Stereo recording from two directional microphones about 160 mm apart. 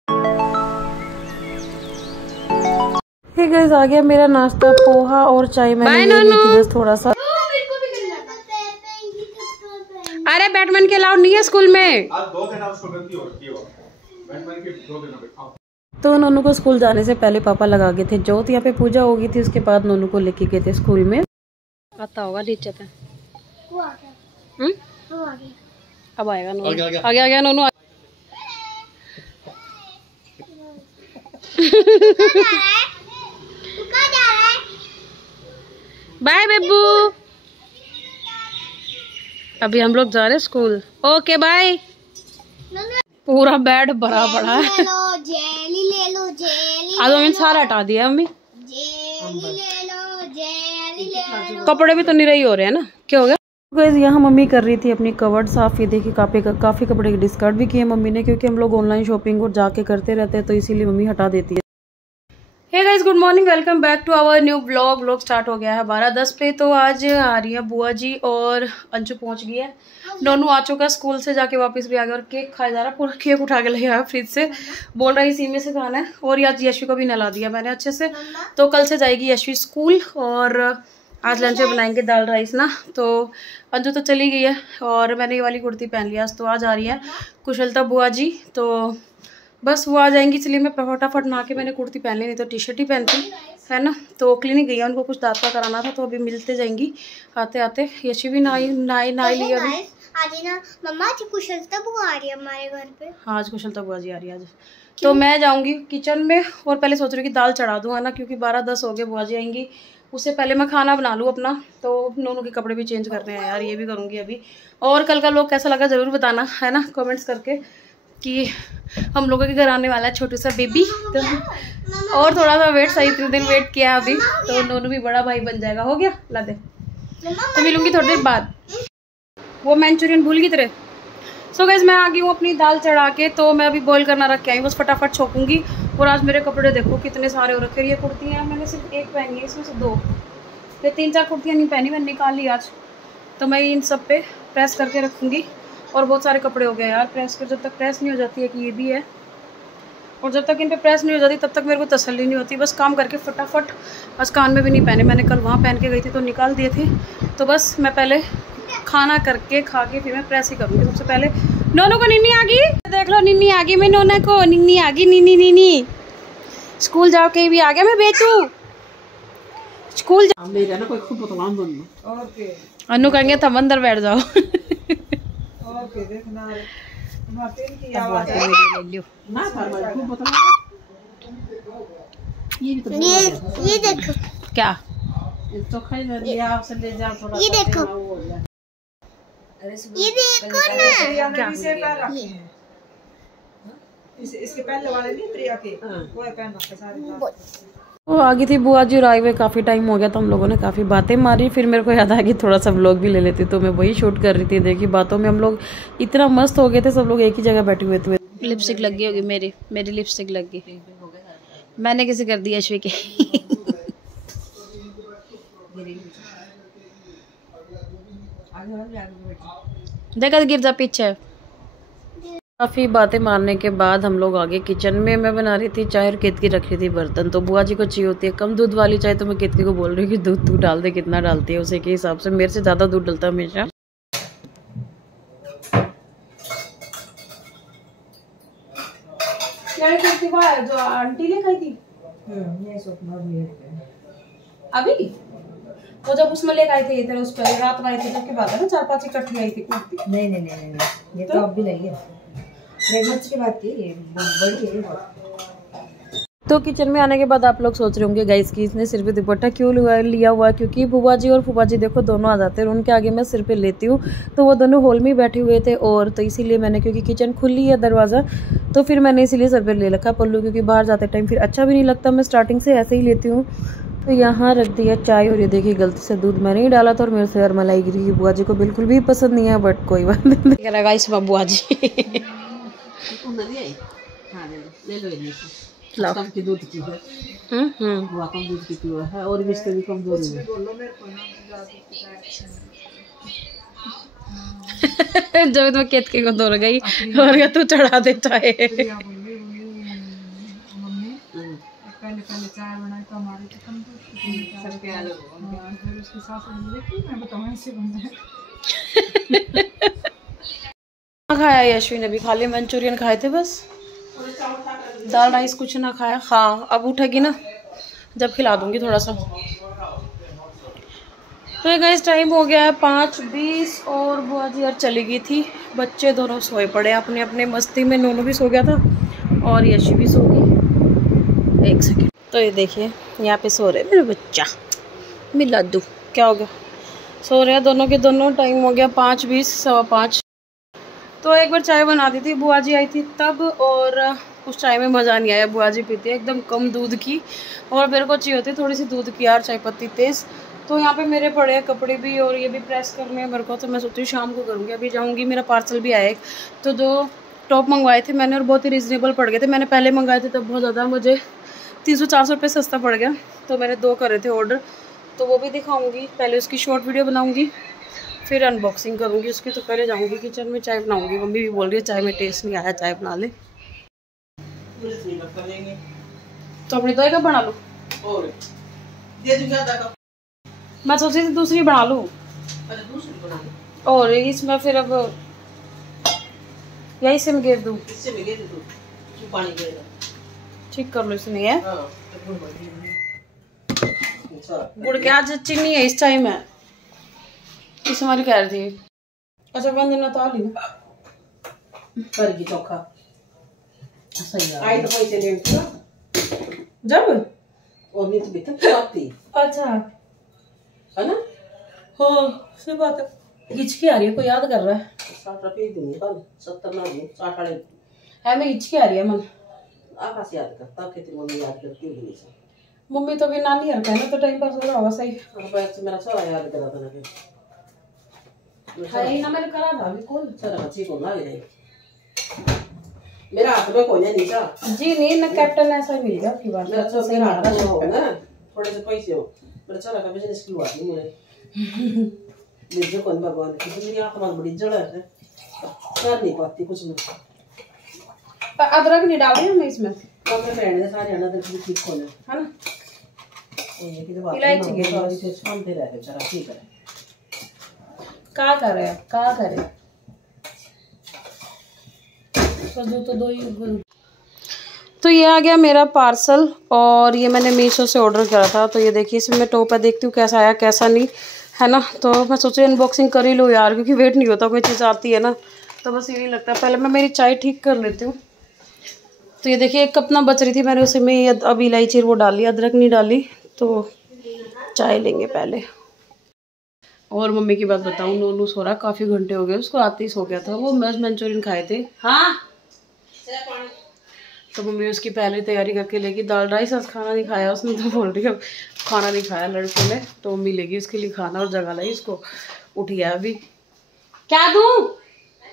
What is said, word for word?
Hey guys, आ गया मेरा नाश्ता, पोहा और चाय मैंने ले ली थी बस थोड़ा सा। अरे बैटमैन के अलाउड नहीं है स्कूल में। आज दो दिन उसको गलती होती है, बैटमैन के दो दिन पे। तो नोनू को स्कूल जाने से पहले पापा लगा गए थे जोत, यहाँ पे पूजा हो गई थी, उसके बाद नोनू को लेके गए थे स्कूल में। आता होगा नीचे पे, हम्म अब आएगा नोनू, आ गया आ गया नोनू। बाय बेबू, अभी हम लोग जा रहे हैं स्कूल। Okay bye. पूरा बेड भरा पड़ा है। जेली ले लो जेली। आज मम्मी सारा हटा दिया मम्मी। जेली ले लो जेली ले लो। कपड़े भी तो नहीं रही हो रहे हैं ना, क्या हो गया? गाइस यहाँ मम्मी कर रही थी अपनी कवर्ड साफ। ये देखिए काफी काफी कपड़े डिस्कार्ड भी किए मम्मी ने, क्योंकि हम लोग ऑनलाइन शॉपिंग और जाके करते रहते हैं तो इसीलिए मम्मी हटा देती है। Hey guys, good morning, welcome back to our new blog. Blog start हो गया है बारह दस पे। तो आज आ रही है बुआ जी और अंशु पहुंच गई है। नोनू आ चुका स्कूल से, जाके वापस भी आ गया और केक खाया जा रहा है। पूरा केक उठा के ले आया फ्रिज से, बोल रहा है इसी में से खाना है। और आज यशवी को भी नहला दिया मैंने अच्छे से। तो कल से जाएगी यशवी स्कूल और आज लंच में बनाएंगे दाल राइस ना। तो अंजू तो चली गई है और मैंने ये वाली कुर्ती पहन लिया। तो आज आ रही है कुशलता बुआ जी, तो बस वो आ जाएंगी, इसलिए मैं फटाफट नहा के मैंने कुर्ती पहन ली, नहीं तो टी शर्ट ही पहनती है ना। तो क्लिनिक गई है, उनको कुछ दांत का कराना था, तो अभी मिलते जाएंगी आते आते। यशी भी नहाई नहाई नहाई लिया अभी। आज ना मम्मा आज कुशलता बुआ आ रही है हमारे घर पे। हाँ आज कुशलता बुआ जी आ रही है आज। तो मैं जाऊँगी किचन में और पहले सोच रही हूँ कि दाल चढ़ा दूँ है ना, क्योंकि बारह दस हो गए, बुआ जी आएंगी। उससे पहले मैं खाना बना लूँ अपना। तो नोनू के कपड़े भी चेंज करने हैं यार, ये भी करूँगी अभी। और कल का लोग कैसा लगा ज़रूर बताना है ना कमेंट्स करके, कि हम लोगों के घर आने वाला है छोटू सा बेबी। तो और थोड़ा सा वेट, सही इतने दिन वेट किया अभी, तो नोनू भी बड़ा भाई बन जाएगा। हो गया ला दे, तो मिलूंगी थोड़ी देर बाद। वो मंचूरियन भूल गई तेरे। सो गाइस मैं आ गई हूँ अपनी दाल चढ़ा के। तो मैं अभी बॉईल करना रख के आई, बस फटाफट छोकूंगी। और आज मेरे कपड़े देखो कितने सारे हो रखे। ये कुर्तियाँ मैंने सिर्फ एक पहनी है, इसमें से दो, ये तीन चार कुर्तियाँ नहीं पहनी, मैंने निकाल ली आज। तो मैं इन सब पे प्रेस करके रखूँगी। और बहुत सारे कपड़े हो गए यार प्रेस कर, जब तक प्रेस नहीं हो जाती है कि ये भी है, और जब तक इन पे प्रेस नहीं हो जाती तब तक मेरे को तसल्ली नहीं होती। बस काम करके फटाफट, बस कान में भी नहीं पहने, मैंने कल वहाँ पहन के गई थी तो निकाल दिए थे। तो बस मैं पहले खाना करके खा के फिर मैं प्रेस ही करूँगी। सबसे पहले नोनू को निन्नी आ गई, देख लो निन्नी आ गई। मैं नोना को निन्नी आ गई, निन्नी निन्नी स्कूल जाओ के भी आ गया मैं बेचू स्कूल जा। मेरा ना कोई खूब बतलान बनना। ओके अनु कहेंगे तुम अंदर बैठ जाओ। ओके देखना मार्टिन की आवाज ले लियो ना, खूब बतलान। ये भी तो ये ये देखो क्या तो खाई ना दिया आपसे ले जाओ थोड़ा। ये देखो ये देखो ना क्या ये इस, इसके पहले वाले नहीं प्रिया के वो है पहन रखे सारे। वो आ गई थी बुआ जी और आए हुए काफ़ी टाइम हो गया, तो हम लोगों ने काफ़ी बातें मारी। फिर मेरे को याद आया कि थोड़ा सा व्लॉग भी ले लेती, तो मैं वही शूट कर रही थी। देखिए बातों में हम लोग इतना मस्त हो गए थे, सब लोग एक ही जगह बैठे हुए थे। लिपस्टिक लग गई होगी मेरी मेरी लिपस्टिक लग गई, मैंने किसी कर दी अश्वी के। देखा गिर जा पीछे। काफ़ी बातें मारने के बाद हम लोग आगे किचन में। मैं बना रही थी चाय और केतकी रख रही थी बर्तन। तो बुआ जी को चाहिए होती है कम दूध वाली चाय, तो मैं केतकी को बोल रही हूँ कि दूध तू डाल दे, कितना डालती है उसे के हिसाब से। मेरे से ज़्यादा दूध डलता है हमेशा। जो आंटी ने खाई थी अभी, वो जब उसमें लेकर आए थे ये उस पर रात में आई थी, जबकि बात है ना चार पांच इकट्ठी आई थी। नहीं नहीं नहीं नहीं ये तो अब भी नहीं है, प्रेगनेंसी के बाद की बड़ी है। तो किचन में आने के बाद आप लोग सोच रहे होंगे गाइस कि इसने सिर पे दुपट्टा क्यों लिया हुआ है, क्योंकि बुआ जी और फूफा जी देखो दोनों आ जाते हैं और उनके आगे मैं सिर पे लेती हूँ। तो वो दोनों हॉल में बैठे हुए थे और तो इसीलिए मैंने, क्योंकि किचन खुली है दरवाज़ा, तो फिर मैंने इसीलिए सर पे ले रखा पल्लू, क्योंकि बाहर जाते टाइम फिर अच्छा भी नहीं लगता। मैं स्टार्टिंग से ऐसे ही लेती हूँ। तो यहाँ रख दिया चाय और ये देखिए गलती से दूध मैंने ही डाला था और मेरे से यार मलाई गिरी। बुआ जी को बिल्कुल भी पसंद नहीं है, बट कोई बात नहीं। गाइस बुआ जी कम की दूध की है, हम्म वो कम दूध की पियो है और भी इसके भी कमजोरी है। जब तो केत के को दौड़ गई और क्या तू चढ़ा देता है। खाया यशवी ने भी खा लिया, मंचूरियन खाए थे बस, दाल राइस कुछ ना खाया। हाँ अब उठेगी ना जब खिला दूंगी थोड़ा सा। तो गाइस टाइम हो गया है पाँच बीस और बुआ जी यार चली गई थी। बच्चे दोनों सोए पड़े अपने अपने मस्ती में, नोनू भी सो गया था और यशी भी सो गई। एक सेकेंड, तो ये देखिए यहाँ पे सो रहे मेरे बच्चा मिला दू, क्या हो गया, सो रहे हैं दोनों के दोनों। टाइम हो गया पाँच बीस सवा पाँच। तो एक बार चाय बना दी थी, बुआ जी आई थी तब, और उस चाय में मज़ा नहीं आया। बुआ जी पीती है एकदम कम दूध की और मेरे को चाहिए होती थोड़ी सी दूध की यार चाय पत्ती तेज़। तो यहाँ पे मेरे पड़े हैं कपड़े भी और ये भी प्रेस करने हैं मेरे को, तो मैं सोचती हूँ शाम को करूँगी। अभी जाऊँगी, मेरा पार्सल भी आया एक, तो जो टॉप मंगवाए थे मैंने और बहुत ही रिजनेबल पड़ गए थे। मैंने पहले मंगाए थे तब बहुत ज़्यादा, मुझे तीन सौ चार सौ रुपये सस्ता पड़ गया। तो मैंने दो करे थे ऑर्डर, तो वो भी दिखाऊँगी। पहले उसकी शॉर्ट वीडियो बनाऊँगी फिर अनबॉक्सिंग करूँगी उसकी। तो पहले जाऊँगी किचन में चाय बनाऊँगी। मम्मी भी बोल रही है चाय में टेस्ट नहीं आया, चाय बना ले। तो अपनी दो का बना लो और दे दूंगा। मैं सोची थी दूसरी बना लूँ और इसमें फिर अब यही से मैं घेर दूँ, इससे मैं घेर दूँ, पानी गिरेगा, ठीक कर लो इसमें। है गुड़ के आज चीनी है इस चाय में, इस हमारी कह रही थी। अच्छा वंदना तो आ ली कर की चोखा सही है। आई तो पैसे ले जब और नहीं तो बेटा आती। अच्छा है ना, हाँ सही बात है। हिचकी आ रही है, कोई याद कर रहा है। साठ रुपये दूंगी कल, सत्तर ना दूँ, साठ वाले है। मैं हिचकी आ रही है मन आकाश याद करता, कहती मम्मी याद करती होगी। मम्मी तो भी नानी हर कहना तो टाइम पास हो रहा होगा सही। मेरा सारा याद करा था ना, ना मैंने करा था अभी कौन सारा बच्ची को ना ले मेरा हाथ में कोई नहीं था जी। नहीं ना कैप्टन ऐसा ही मिल गया आपकी बात। मेरा तो मेरा हाथ में हो ना थोड़े से पैसे हो, मेरा चला का बिजनेस की बात नहीं मुझे मुझे कौन भगवान की मेरी आंख में बड़ी जड़ है, कर नहीं पाती कुछ नहीं। अदरक नहीं डाल रही मैं इसमें, तो मैं रहने सारे अदरक भी ठीक हो जाए है ना। ये की बात इलायची के थोड़ी से शाम पे रह जरा ठीक है। का करे का करे तो दो ही। तो ये आ गया मेरा पार्सल और ये मैंने मीशो से ऑर्डर करा था। तो ये देखिए इसमें मैं टॉप है, देखती हूँ कैसा आया कैसा नहीं है ना। तो मैं सोची अनबॉक्सिंग कर ही लो यार, क्योंकि वेट नहीं होता कोई चीज़ आती है ना, तो बस यही लगता है। पहले मैं मेरी चाय ठीक कर लेती हूँ। तो ये देखिए एक कप ना बच रही थी, मैंने उसे में अब इलायची वो डाली, अदरक नहीं डाली। तो चाय लेंगे पहले। और मम्मी की बात बताऊँ, नोनू सो रहा, काफ़ी घंटे हो गए उसको, आते ही सो गया था। वो मस्त मंचूरियन खाए थे। हाँ तो मम्मी उसकी पहले तैयारी करके लेगी। दाल राइस आज खाना नहीं खाया उसने, तो बोल रही है खाना नहीं खाया लड़के ने, तो मम्मी लेगी उसके लिए खाना और जगह लाई उसको। उठी है अभी, क्या दूँ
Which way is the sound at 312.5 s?
5° left (ahead or behind).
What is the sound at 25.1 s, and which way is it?
A child's voice, 50° right (ahead or behind).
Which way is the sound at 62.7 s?
10° left (ahead or behind).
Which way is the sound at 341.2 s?
15° left (ahead or behind).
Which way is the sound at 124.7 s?
25° left (ahead or behind).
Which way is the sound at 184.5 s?
5° right (ahead or behind).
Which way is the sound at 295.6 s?
20° right (ahead or behind).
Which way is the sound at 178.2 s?
55° left (ahead or behind).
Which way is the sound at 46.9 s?
5° right (ahead or behind).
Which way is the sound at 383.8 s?
10° left (ahead or behind).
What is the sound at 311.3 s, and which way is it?
A woman's voice, 5° left (ahead or behind).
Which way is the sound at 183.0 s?
30° left (ahead or behind).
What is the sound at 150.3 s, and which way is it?
A woman's voice, centre (ahead or behind).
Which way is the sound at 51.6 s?
Centre (ahead or behind).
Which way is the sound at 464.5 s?
5° left (ahead or behind).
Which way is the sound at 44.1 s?
35° right (ahead or behind).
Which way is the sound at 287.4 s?
Centre (ahead or behind).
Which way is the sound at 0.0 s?
Centre (ahead or behind).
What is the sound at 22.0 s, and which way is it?
Speech, 10° left (ahead or behind).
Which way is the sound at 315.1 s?
20° left (ahead or behind).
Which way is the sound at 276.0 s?
10° right (ahead or behind).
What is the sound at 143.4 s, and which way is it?
A woman's voice, 15° right (ahead or behind).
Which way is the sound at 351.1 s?
15° right (ahead or behind).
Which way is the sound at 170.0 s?
5° left (ahead or behind).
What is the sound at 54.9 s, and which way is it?
A woman's voice, 5° right (ahead or behind).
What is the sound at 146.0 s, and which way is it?
Speech, 25° right (ahead or behind).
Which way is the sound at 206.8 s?
15° right (ahead or behind).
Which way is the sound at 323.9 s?
Centre (ahead or behind).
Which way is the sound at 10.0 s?
Centre (ahead or behind).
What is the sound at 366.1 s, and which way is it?
A woman's voice, 15° left (ahead or behind).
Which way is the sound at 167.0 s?
5° left (ahead or behind).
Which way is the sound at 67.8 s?
10° left (ahead or behind).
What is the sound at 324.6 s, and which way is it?
A woman's voice, 10° left (ahead or behind).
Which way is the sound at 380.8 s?
15° left (ahead or behind).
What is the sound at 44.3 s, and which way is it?
Speech, 10° right (ahead or behind).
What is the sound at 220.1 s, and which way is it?
A woman's voice, 10° right (ahead or behind).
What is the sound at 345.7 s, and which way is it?
Speech, 25° left (ahead or behind).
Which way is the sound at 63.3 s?
25° left (ahead or behind).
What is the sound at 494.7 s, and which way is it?
Speech, 5° left (ahead or behind).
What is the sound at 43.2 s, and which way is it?
A woman's voice, centre (ahead or behind).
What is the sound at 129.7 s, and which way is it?
A woman's voice, 15° left (ahead or behind).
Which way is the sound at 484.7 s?
5° left (ahead or behind).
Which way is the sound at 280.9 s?
Centre (ahead or behind).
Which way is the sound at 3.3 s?
10° right (ahead or behind).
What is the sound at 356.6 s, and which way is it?
Speech, 20° left (ahead or behind).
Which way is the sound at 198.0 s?
10° right (ahead or behind).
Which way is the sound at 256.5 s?
15° right (ahead or behind).